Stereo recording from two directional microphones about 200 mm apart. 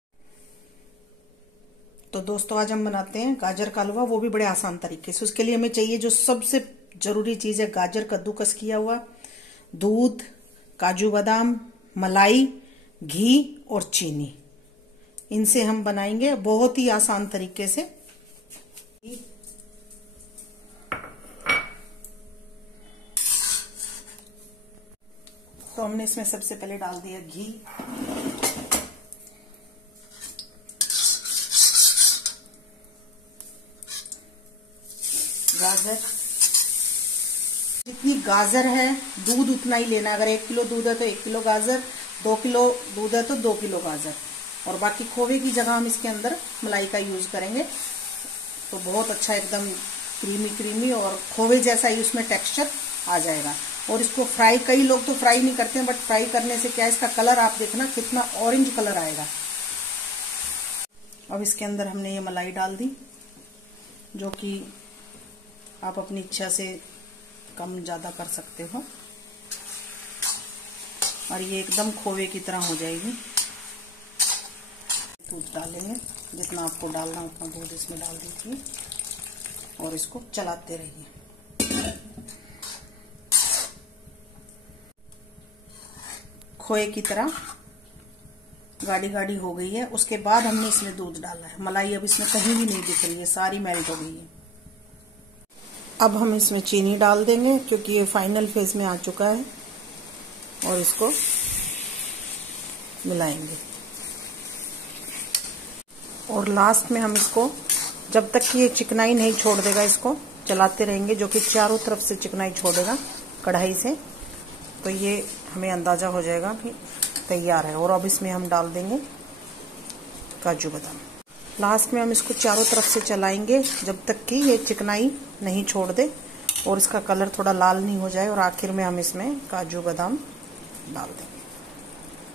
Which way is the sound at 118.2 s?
5° left (ahead or behind).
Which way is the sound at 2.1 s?
45° left (ahead or behind).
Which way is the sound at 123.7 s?
Centre (ahead or behind).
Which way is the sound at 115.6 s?
Centre (ahead or behind).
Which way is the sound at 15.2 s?
35° left (ahead or behind).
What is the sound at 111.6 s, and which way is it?
Speech, 10° left (ahead or behind).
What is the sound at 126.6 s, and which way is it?
A man's voice, 20° right (ahead or behind).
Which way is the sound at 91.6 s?
15° left (ahead or behind).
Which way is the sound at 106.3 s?
10° right (ahead or behind).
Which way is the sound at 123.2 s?
10° left (ahead or behind).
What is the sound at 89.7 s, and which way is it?
Speech, 15° left (ahead or behind).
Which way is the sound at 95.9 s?
15° right (ahead or behind).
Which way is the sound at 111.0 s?
5° right (ahead or behind).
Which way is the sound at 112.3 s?
5° right (ahead or behind).